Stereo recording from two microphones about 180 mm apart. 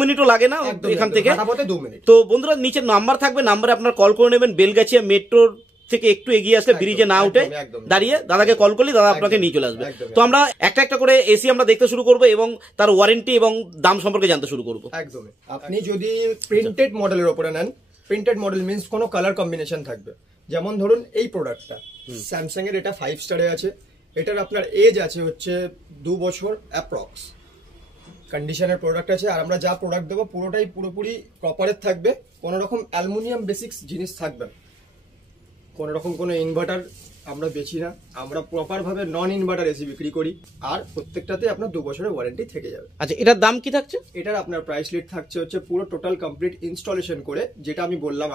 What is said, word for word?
মিনিটও লাগে না এখান থেকে, তো বন্ধুরা নিচে নাম্বার থাকবে, নাম্বারে আপনারা কল করে নেবেন। বেলগাছিয়া মেট্রোর থেকে একটু এগিয়ে আসলে ব্রিজে না উঠে দাঁড়িয়ে দাদাকে কল করলে দাদা আপনাকে নিয়ে চলে আসবে। তো আমরা একটা একটা করে এসি আমরা দেখতে শুরু করবো এবং তার ওয়ারেন্টি এবং দাম সম্পর্কে জানতে শুরু করবো। একদমই, আপনি যদি প্রিন্টেড মডেলের উপরে নেন, প্রিন্টেড মডেল মিন্স কোনো কালার কম্বিনেশন থাকবে, যেমন ধরুন এই প্রোডাক্টটা স্যামসাং এর, এটা ফাইভ স্টারে আছে, এটার আপনার এজ আছে হচ্ছে দু বছর অ্যাপ্রক্স কন্ডিশনের প্রোডাক্ট আছে। আর আমরা যা প্রোডাক্ট দেবো পুরোটাই পুরোপুরি প্রপারের থাকবে, কোনো রকম অ্যালুমিনিয়াম বেসিক্স জিনিস থাকবে না, কোনো রকম কোনো ইনভার্টার আমরা বেচি না, আমরা প্রপার ভাবে নন ইনভার্টার এসি বিক্রি করি, আর প্রত্যেকটাতে আপনার দু বছরের ওয়ারেন্টি থেকে যাবে। আচ্ছা, এটার দাম কি থাকছে? এটার আপনার প্রাইস লিস্ট থাকছে হচ্ছে পুরো টোটাল কমপ্লিট ইনস্টলেশন করে, যেটা আমি বললাম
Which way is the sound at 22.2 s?
60° right (ahead or behind).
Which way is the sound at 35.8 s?
5° right (ahead or behind).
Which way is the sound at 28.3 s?
70° right (ahead or behind).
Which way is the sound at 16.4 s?
10° right (ahead or behind).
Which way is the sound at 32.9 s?
30° right (ahead or behind).